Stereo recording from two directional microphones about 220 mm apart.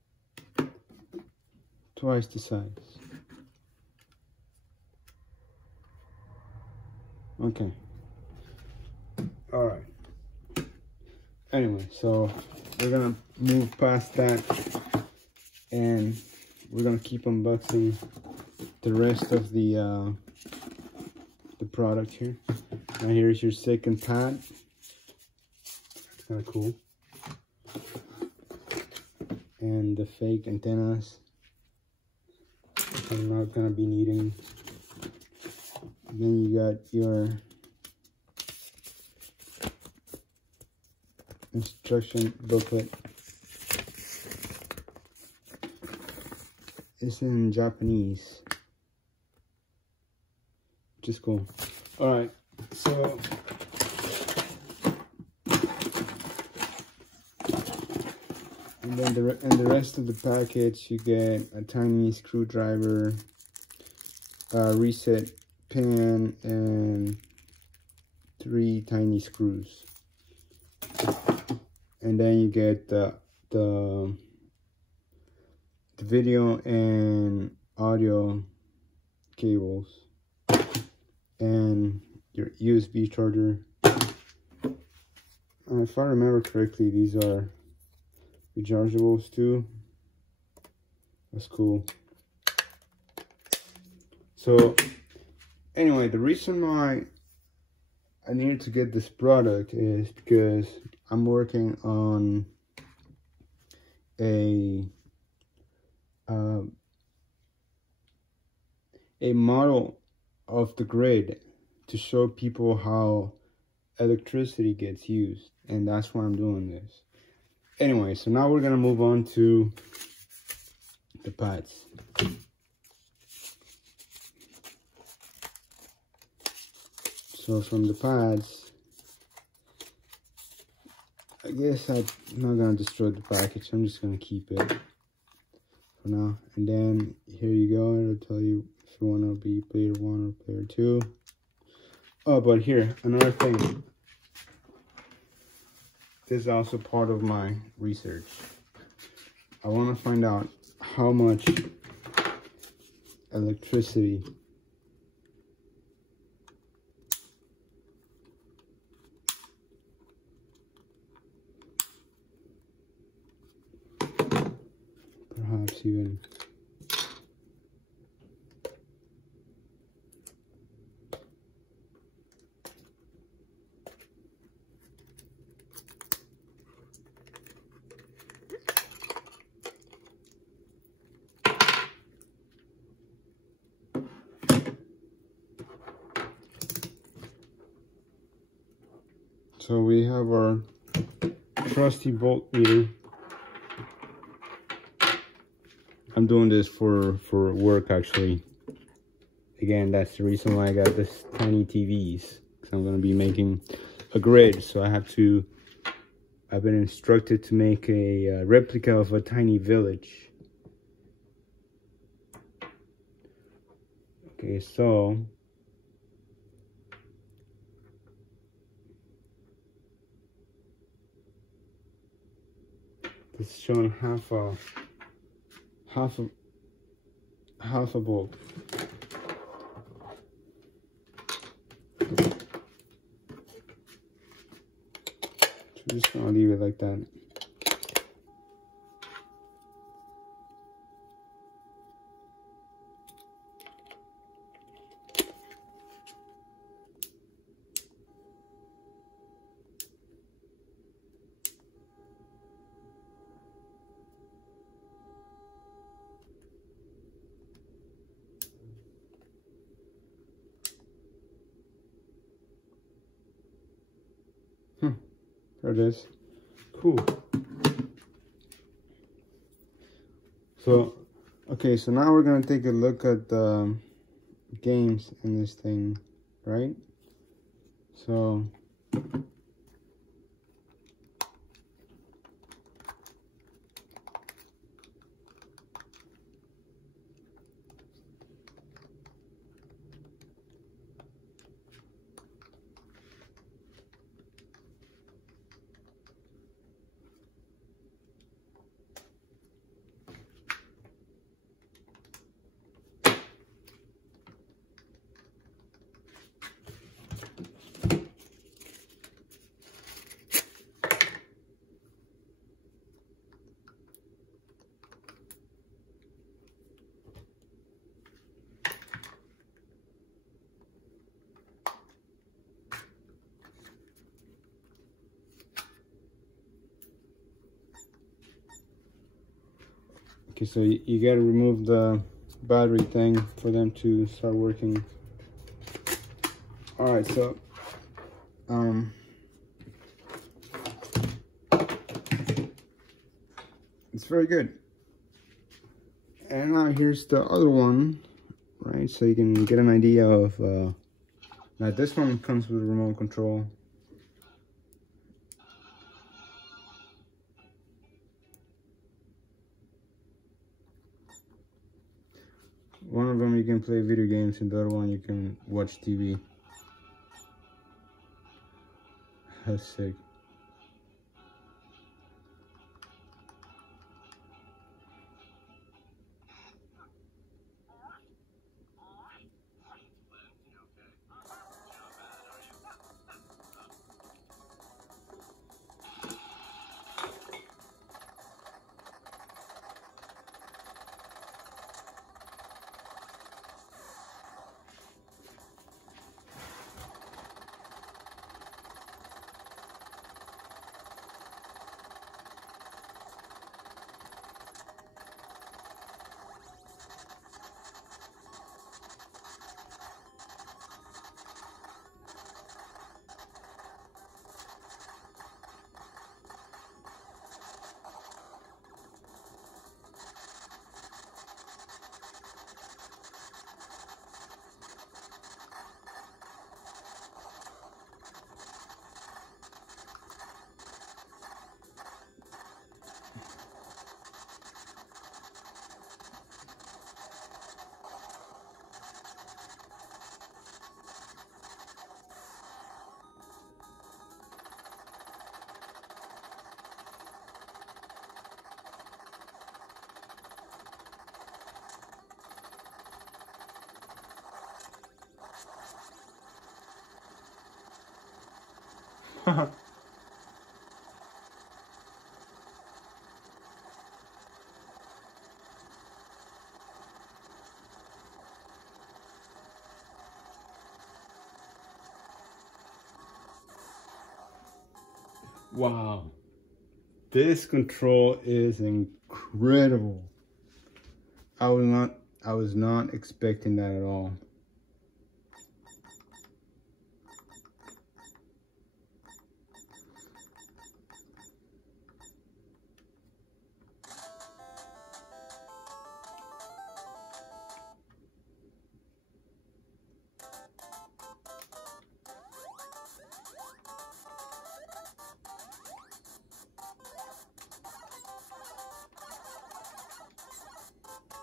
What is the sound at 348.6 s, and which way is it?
Speech, 30° left (ahead or behind).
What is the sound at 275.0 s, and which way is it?
Speech, 15° left (ahead or behind).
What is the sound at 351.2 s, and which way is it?
Speech, 10° left (ahead or behind).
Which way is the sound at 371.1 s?
10° left (ahead or behind).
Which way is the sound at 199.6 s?
30° left (ahead or behind).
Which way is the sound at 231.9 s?
25° left (ahead or behind).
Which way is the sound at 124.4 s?
25° left (ahead or behind).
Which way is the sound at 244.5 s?
25° left (ahead or behind).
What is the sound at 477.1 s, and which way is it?
Speech, 35° left (ahead or behind).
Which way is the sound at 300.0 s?
10° left (ahead or behind).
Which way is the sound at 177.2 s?
10° left (ahead or behind).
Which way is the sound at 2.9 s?
Centre (ahead or behind).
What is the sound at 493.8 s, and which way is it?
Music, centre (ahead or behind).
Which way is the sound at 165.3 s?
20° left (ahead or behind).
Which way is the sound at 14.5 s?
25° left (ahead or behind).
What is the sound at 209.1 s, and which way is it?
Speech, 40° left (ahead or behind).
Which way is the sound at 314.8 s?
45° left (ahead or behind).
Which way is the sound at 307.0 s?
25° left (ahead or behind).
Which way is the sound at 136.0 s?
15° left (ahead or behind).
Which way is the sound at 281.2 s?
45° left (ahead or behind).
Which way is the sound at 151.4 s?
10° left (ahead or behind).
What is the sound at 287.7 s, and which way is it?
Typing, 45° left (ahead or behind).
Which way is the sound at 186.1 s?
15° left (ahead or behind).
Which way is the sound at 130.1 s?
25° left (ahead or behind).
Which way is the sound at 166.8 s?
Centre (ahead or behind).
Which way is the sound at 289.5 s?
40° left (ahead or behind).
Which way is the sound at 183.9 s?
5° left (ahead or behind).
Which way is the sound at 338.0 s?
15° left (ahead or behind).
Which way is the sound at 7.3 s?
25° left (ahead or behind).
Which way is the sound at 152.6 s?
25° left (ahead or behind).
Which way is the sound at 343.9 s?
15° left (ahead or behind).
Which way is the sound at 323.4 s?
15° left (ahead or behind).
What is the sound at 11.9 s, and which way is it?
Speech, 25° left (ahead or behind).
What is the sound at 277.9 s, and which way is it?
Speech, 25° left (ahead or behind).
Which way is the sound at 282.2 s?
45° left (ahead or behind).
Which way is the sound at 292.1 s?
45° left (ahead or behind).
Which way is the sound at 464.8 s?
Centre (ahead or behind).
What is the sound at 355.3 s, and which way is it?
Music, 10° left (ahead or behind).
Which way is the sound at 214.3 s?
40° left (ahead or behind).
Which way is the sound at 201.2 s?
15° left (ahead or behind).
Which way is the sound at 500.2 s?
Centre (ahead or behind).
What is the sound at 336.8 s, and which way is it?
Speech, 30° left (ahead or behind).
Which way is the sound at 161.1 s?
25° left (ahead or behind).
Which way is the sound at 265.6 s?
20° left (ahead or behind).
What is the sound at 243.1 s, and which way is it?
Computer keyboard, 25° left (ahead or behind).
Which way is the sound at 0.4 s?
5° left (ahead or behind).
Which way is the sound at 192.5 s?
10° left (ahead or behind).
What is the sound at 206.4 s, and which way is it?
Speech, 40° left (ahead or behind).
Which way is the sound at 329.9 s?
20° left (ahead or behind).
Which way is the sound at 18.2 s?
25° left (ahead or behind).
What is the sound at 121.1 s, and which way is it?
Speech, 15° left (ahead or behind).